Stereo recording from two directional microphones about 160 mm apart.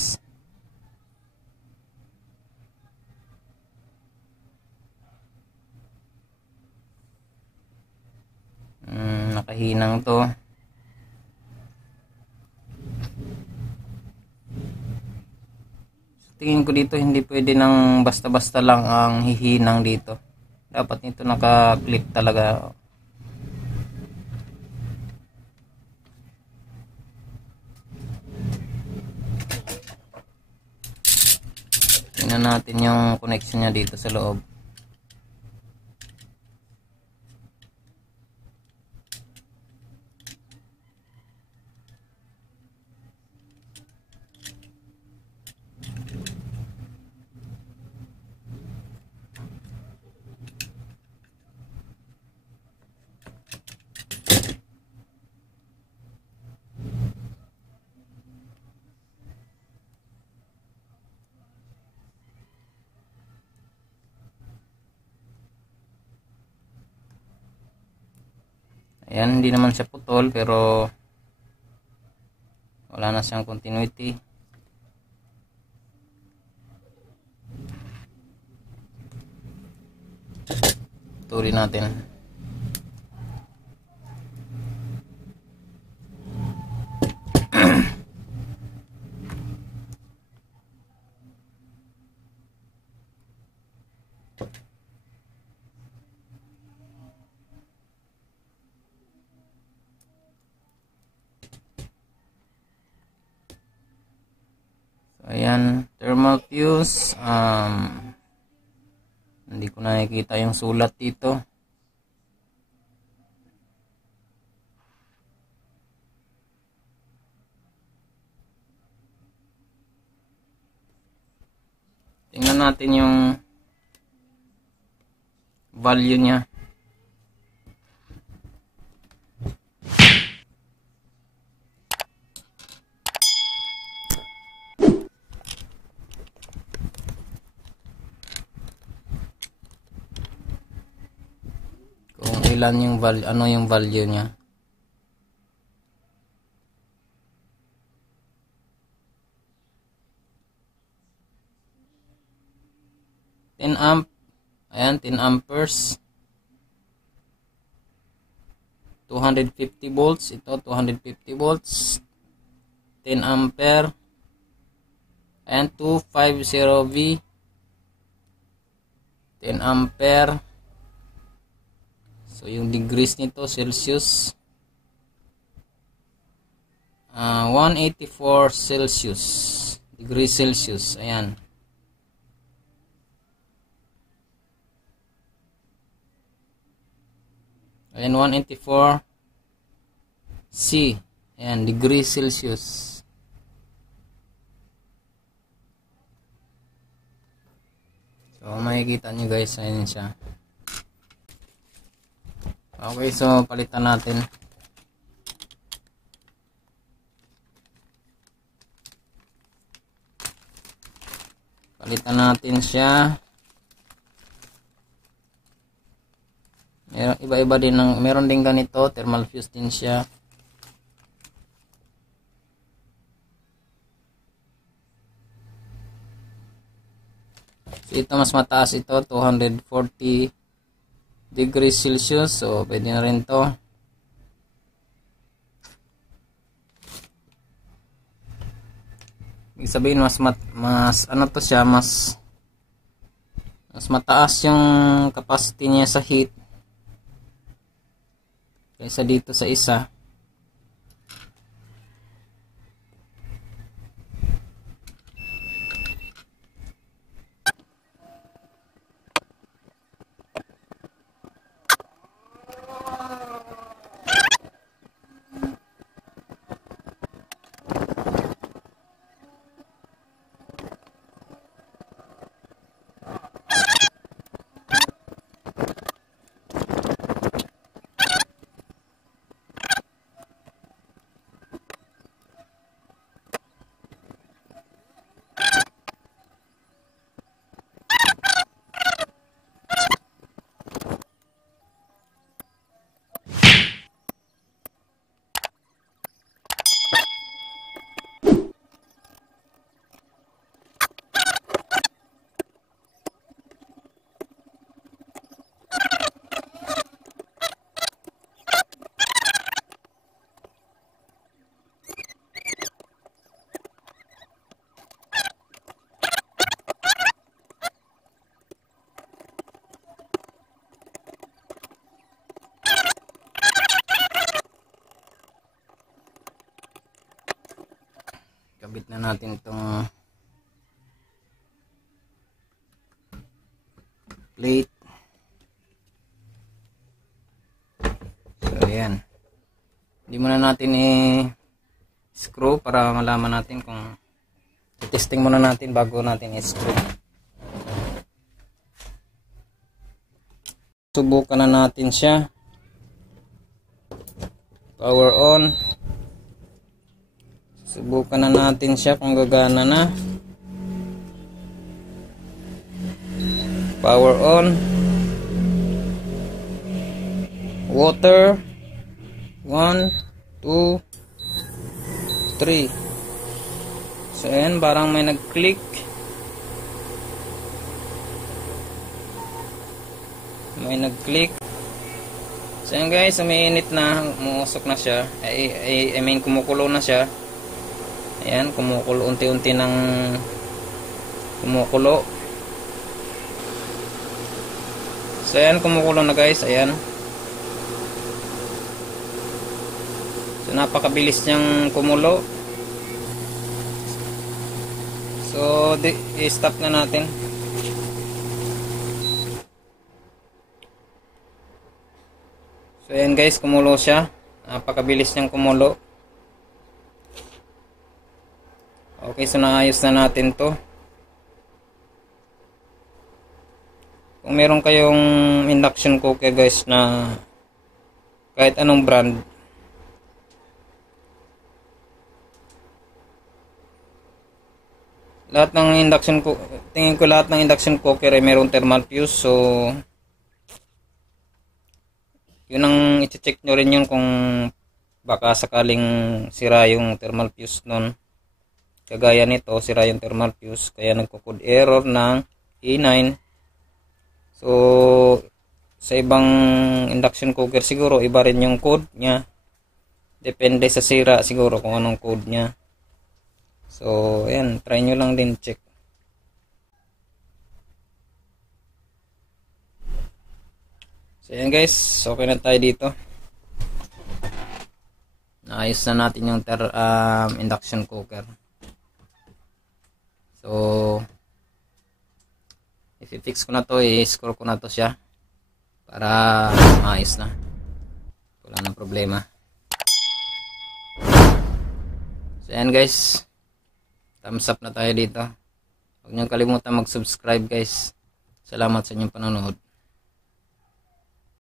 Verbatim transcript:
Hmm, nakahinang to. Tingin ko dito hindi pwede nang basta-basta lang ang hihinang dito. Dapat nito naka-clip talaga. Tingnan natin yung connection niya dito sa loob. Ayan, hindi naman siya putol pero wala na siyang continuity. Tuloy natin. Ayan, thermal fuse. Um, hindi ko nakikita yung sulat dito. Tingnan natin yung value niya. Ilan yung value, ano yung value niya. ten amp. Ayan, ten amperes. two hundred fifty volts. Ito, two hundred fifty volts. ten ampere. And two fifty V. ten ampere. So, yung degrees nito, Celsius. Uh, one eighty-four Celsius. Degrees Celsius. Ayan. Ayan, one eighty-four C. Ayan, degrees Celsius. So, makikita nyo guys. Ayan siya. Okay, so palitan natin. Palitan natin siya. Meron iba-iba din ng meron din ganito, thermal fuse din siya. So, ito mas mataas ito, two hundred forty degrees Celsius, so pwede na rin to. Ibig sabihin mas mat, mas ano to siya, mas mas mataas yung capacity niya sa heat kaysa dito sa isa. Kabit na natin itong plate. So ayan, hindi muna natin i-screw para malaman natin kung i-testing muna natin bago natin i-screw. Subukan na natin siya. Power on. Subukan na natin siya kung gagana na. Power on. Water. One, two, three. So ayan, parang may nag-click. May nag-click. So ayan guys, umiinit na, umuusok na siya. I, I, I mean kumukulo na siya. Ayan, kumukulo, unti-unti ng kumukulo. So ayan, kumukulo na guys, ayan. So napakabilis niyang kumulo. So i-stop na natin. So ayan guys, kumulo siya. Napakabilis niyang kumulo. Okay, so naayos na natin to. Kung meron kayong induction cooker guys na kahit anong brand, lahat ng induction tingin ko lahat ng induction cooker ay merong thermal fuse. So yun ang i-check nyo rin yun kung baka sakaling sira yung thermal fuse nun. Kagaya nito, sira yung thermal fuse, kaya nagko-code error ng A nine. So sa ibang induction cooker siguro iba rin yung code niya, depende sa sira siguro kung anong code niya. So ayan, try nyo lang din check. So ayan guys, okay na tayo dito. Naayos na natin yung ter, um, induction cooker. So i-fix ko na to, i-screw ko na to siya para maayos na, wala nang problema. So ayan guys, thumbs up na tayo dito. Huwag niyong kalimutan mag-subscribe guys. Salamat sa inyong panonood.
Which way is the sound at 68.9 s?
15° left (ahead or behind).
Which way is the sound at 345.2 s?
15° left (ahead or behind).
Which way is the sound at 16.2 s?
10° left (ahead or behind).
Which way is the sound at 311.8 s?
Centre (ahead or behind).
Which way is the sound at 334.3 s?
20° left (ahead or behind).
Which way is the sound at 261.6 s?
Centre (ahead or behind).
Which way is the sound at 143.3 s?
25° left (ahead or behind).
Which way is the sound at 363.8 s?
10° left (ahead or behind).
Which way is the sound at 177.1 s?
35° left (ahead or behind).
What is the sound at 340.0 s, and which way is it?
Mantra, 10° left (ahead or behind).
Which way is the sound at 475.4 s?
10° left (ahead or behind).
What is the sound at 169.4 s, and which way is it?
Speech, 30° left (ahead or behind).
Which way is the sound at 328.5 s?
10° left (ahead or behind).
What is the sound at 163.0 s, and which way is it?
Speech, 35° left (ahead or behind).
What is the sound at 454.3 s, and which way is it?
Mantra, 15° left (ahead or behind).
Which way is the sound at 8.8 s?
15° left (ahead or behind).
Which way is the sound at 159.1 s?
40° left (ahead or behind).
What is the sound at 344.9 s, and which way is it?
Speech, 25° left (ahead or behind).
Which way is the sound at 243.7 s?
30° left (ahead or behind).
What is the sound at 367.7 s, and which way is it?
Speech, 15° left (ahead or behind).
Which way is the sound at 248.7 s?
30° left (ahead or behind).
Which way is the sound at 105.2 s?
15° left (ahead or behind).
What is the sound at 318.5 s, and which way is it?
Clip-clop, centre (ahead or behind).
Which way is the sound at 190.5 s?
35° left (ahead or behind).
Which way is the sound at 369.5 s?
20° left (ahead or behind).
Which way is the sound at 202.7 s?
20° left (ahead or behind).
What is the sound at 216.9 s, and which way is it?
A man's voice, 30° left (ahead or behind).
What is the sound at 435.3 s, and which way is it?
Speech, 10° left (ahead or behind).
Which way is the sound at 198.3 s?
20° left (ahead or behind).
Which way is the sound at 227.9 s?
30° left (ahead or behind).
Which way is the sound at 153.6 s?
35° left (ahead or behind).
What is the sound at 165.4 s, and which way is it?
Speech, 35° left (ahead or behind).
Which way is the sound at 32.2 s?
5° left (ahead or behind).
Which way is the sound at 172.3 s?
35° left (ahead or behind).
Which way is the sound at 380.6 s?
10° left (ahead or behind).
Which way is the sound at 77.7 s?
5° left (ahead or behind).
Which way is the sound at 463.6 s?
20° left (ahead or behind).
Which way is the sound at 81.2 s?
20° left (ahead or behind).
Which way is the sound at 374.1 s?
15° left (ahead or behind).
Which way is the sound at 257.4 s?
Centre (ahead or behind).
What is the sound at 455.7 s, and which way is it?
Speech, 10° left (ahead or behind).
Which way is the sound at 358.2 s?
20° left (ahead or behind).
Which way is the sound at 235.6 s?
20° left (ahead or behind).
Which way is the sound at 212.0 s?
30° left (ahead or behind).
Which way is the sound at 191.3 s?
35° left (ahead or behind).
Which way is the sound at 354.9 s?
20° left (ahead or behind).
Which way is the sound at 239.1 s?
15° left (ahead or behind).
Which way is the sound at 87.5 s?
20° left (ahead or behind).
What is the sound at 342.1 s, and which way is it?
A man's voice, 10° left (ahead or behind).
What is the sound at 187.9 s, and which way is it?
Speech, 35° left (ahead or behind).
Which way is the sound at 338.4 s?
10° left (ahead or behind).